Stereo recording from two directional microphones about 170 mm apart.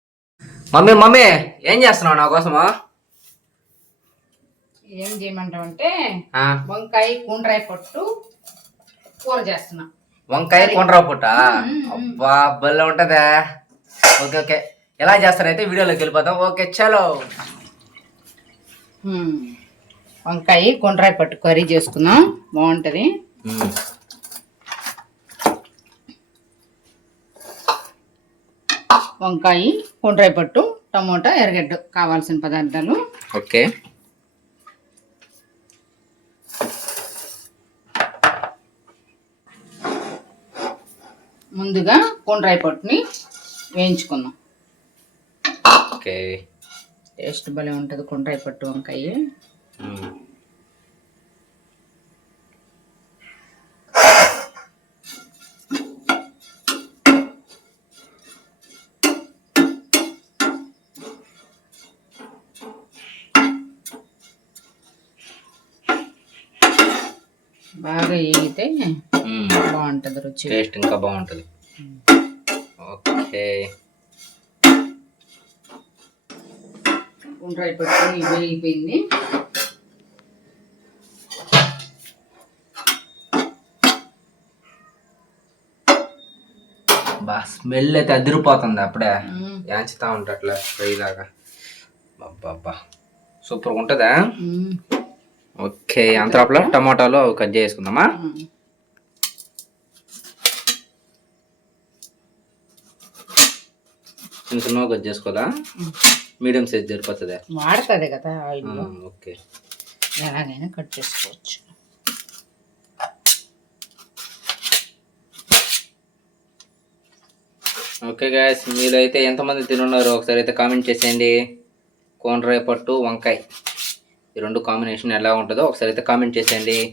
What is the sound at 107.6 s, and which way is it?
Speech, 45° right (ahead or behind).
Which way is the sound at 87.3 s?
10° right (ahead or behind).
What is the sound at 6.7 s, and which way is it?
Speech, 20° right (ahead or behind).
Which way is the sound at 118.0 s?
5° right (ahead or behind).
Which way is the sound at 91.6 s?
5° left (ahead or behind).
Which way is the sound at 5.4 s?
15° right (ahead or behind).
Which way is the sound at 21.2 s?
50° right (ahead or behind).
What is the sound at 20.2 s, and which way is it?
Speech, 45° right (ahead or behind).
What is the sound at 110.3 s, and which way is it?
Speech, 60° right (ahead or behind).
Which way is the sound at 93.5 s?
Centre (ahead or behind).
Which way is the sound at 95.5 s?
5° left (ahead or behind).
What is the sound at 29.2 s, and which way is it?
Speech, 40° right (ahead or behind).